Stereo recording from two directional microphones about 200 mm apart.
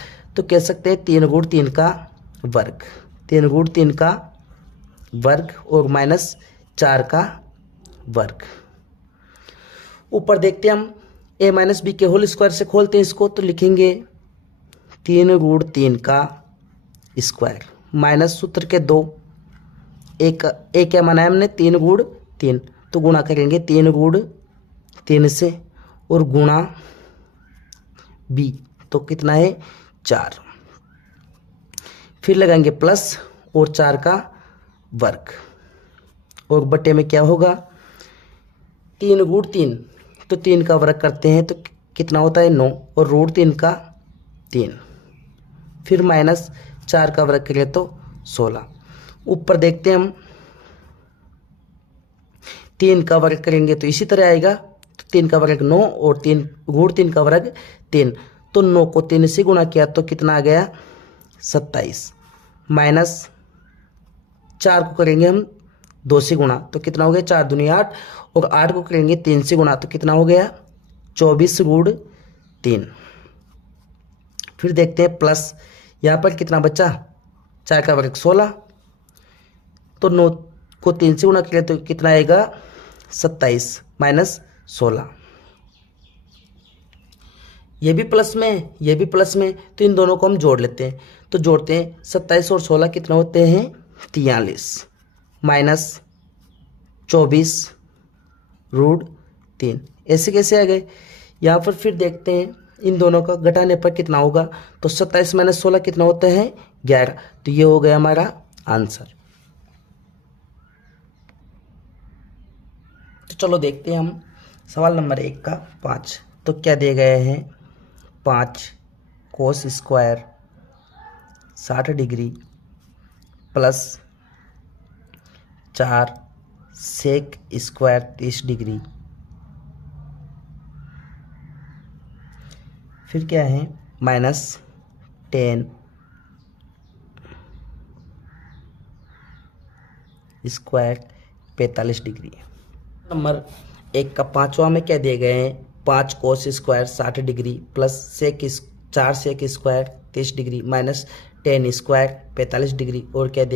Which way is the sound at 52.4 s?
50° left (ahead or behind).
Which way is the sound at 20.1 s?
50° left (ahead or behind).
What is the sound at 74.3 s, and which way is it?
Speech, 50° left (ahead or behind).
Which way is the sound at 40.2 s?
50° left (ahead or behind).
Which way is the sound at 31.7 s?
50° left (ahead or behind).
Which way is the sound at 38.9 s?
30° left (ahead or behind).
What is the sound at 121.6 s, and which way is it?
Speech, 45° left (ahead or behind).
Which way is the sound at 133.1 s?
45° left (ahead or behind).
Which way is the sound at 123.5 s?
45° left (ahead or behind).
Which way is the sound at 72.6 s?
50° left (ahead or behind).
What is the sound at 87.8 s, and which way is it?
Speech, 45° left (ahead or behind).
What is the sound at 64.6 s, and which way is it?
Speech, 50° left (ahead or behind).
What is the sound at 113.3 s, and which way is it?
Speech, 35° left (ahead or behind).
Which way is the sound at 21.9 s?
50° left (ahead or behind).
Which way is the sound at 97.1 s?
50° left (ahead or behind).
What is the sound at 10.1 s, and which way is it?
Speech, 35° left (ahead or behind).